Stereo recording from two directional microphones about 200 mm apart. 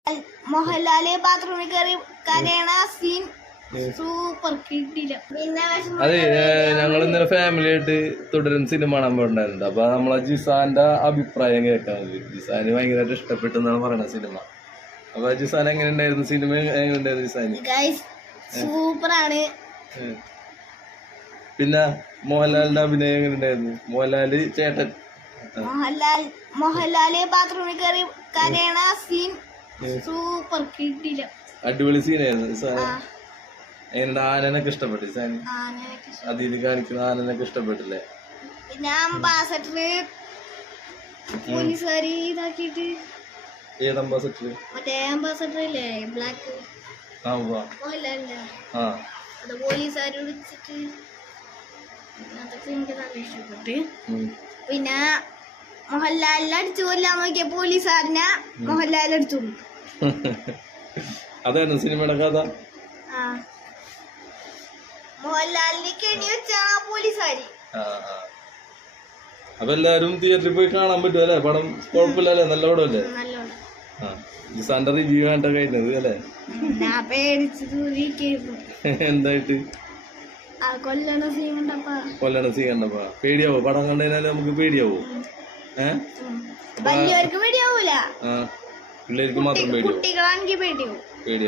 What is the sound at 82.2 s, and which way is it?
A man's voice, 40° right (ahead or behind).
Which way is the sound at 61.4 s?
35° right (ahead or behind).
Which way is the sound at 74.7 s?
35° right (ahead or behind).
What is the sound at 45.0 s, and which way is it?
Speech, 10° right (ahead or behind).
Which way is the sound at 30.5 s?
15° right (ahead or behind).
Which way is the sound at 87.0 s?
20° right (ahead or behind).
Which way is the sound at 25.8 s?
15° right (ahead or behind).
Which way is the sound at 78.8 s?
40° right (ahead or behind).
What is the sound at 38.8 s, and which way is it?
Child singing, 5° right (ahead or behind).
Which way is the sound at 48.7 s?
15° right (ahead or behind).